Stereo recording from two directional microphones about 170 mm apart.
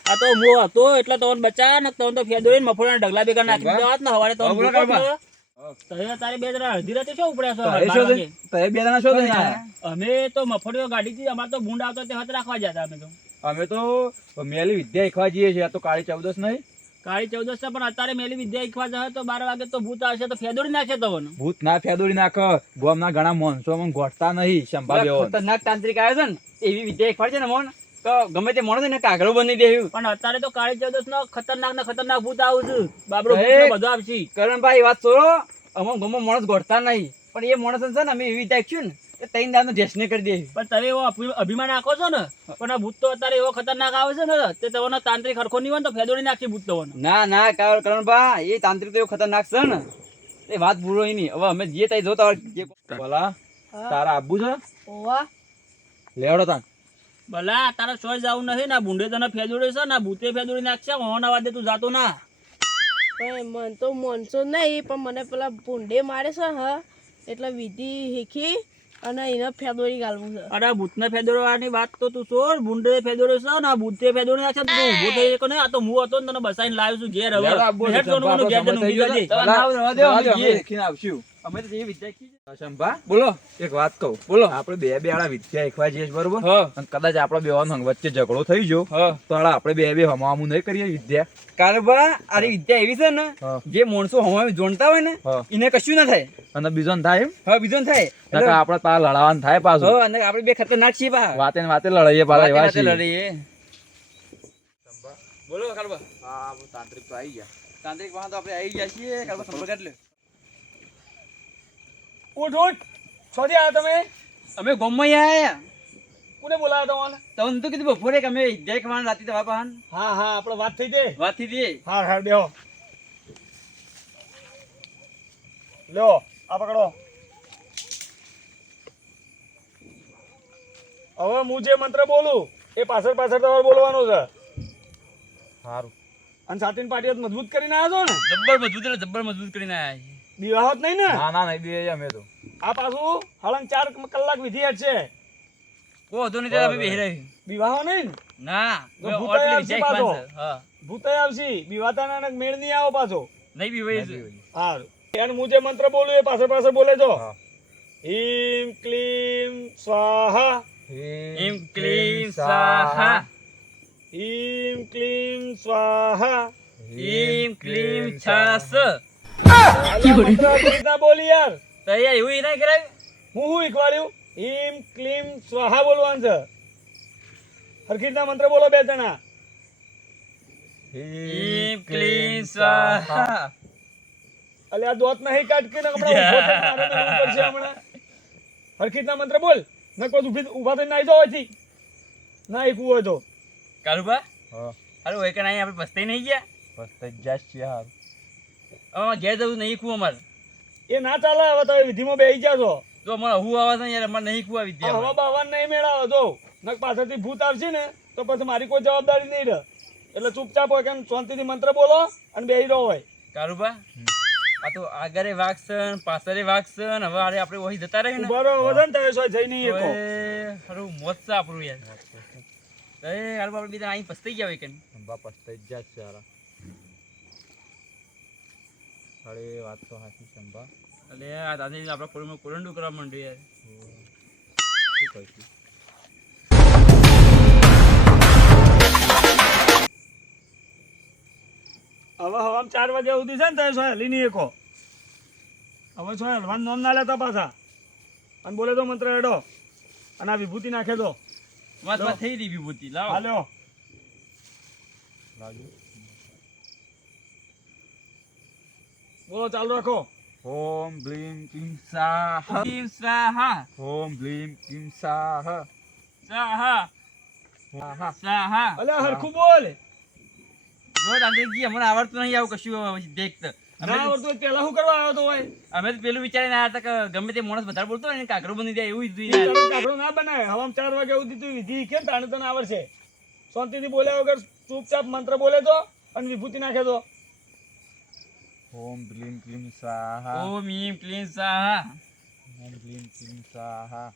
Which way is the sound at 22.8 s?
15° right (ahead or behind).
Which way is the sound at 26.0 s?
10° right (ahead or behind).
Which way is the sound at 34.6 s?
20° right (ahead or behind).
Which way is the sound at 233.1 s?
45° right (ahead or behind).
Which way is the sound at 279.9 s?
25° right (ahead or behind).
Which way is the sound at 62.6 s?
Centre (ahead or behind).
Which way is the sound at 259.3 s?
20° right (ahead or behind).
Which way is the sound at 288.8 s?
5° left (ahead or behind).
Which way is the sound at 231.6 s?
10° right (ahead or behind).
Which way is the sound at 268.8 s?
20° right (ahead or behind).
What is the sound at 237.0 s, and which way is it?
Music, centre (ahead or behind).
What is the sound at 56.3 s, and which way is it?
Speech, 20° right (ahead or behind).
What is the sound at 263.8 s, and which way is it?
Speech, 5° left (ahead or behind).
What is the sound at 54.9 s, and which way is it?
Speech, 10° left (ahead or behind).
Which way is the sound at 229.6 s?
10° left (ahead or behind).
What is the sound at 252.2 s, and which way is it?
Speech, 5° right (ahead or behind).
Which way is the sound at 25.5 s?
55° right (ahead or behind).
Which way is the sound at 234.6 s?
Centre (ahead or behind).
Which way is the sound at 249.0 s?
20° right (ahead or behind).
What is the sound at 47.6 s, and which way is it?
Speech, 25° right (ahead or behind).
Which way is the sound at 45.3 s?
Centre (ahead or behind).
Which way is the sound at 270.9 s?
Centre (ahead or behind).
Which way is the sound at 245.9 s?
20° right (ahead or behind).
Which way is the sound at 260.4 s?
5° left (ahead or behind).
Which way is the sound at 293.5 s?
5° left (ahead or behind).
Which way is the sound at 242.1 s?
20° right (ahead or behind).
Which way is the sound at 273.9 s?
20° right (ahead or behind).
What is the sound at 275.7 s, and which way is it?
A man's voice, centre (ahead or behind).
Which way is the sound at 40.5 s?
10° left (ahead or behind).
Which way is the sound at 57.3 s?
Centre (ahead or behind).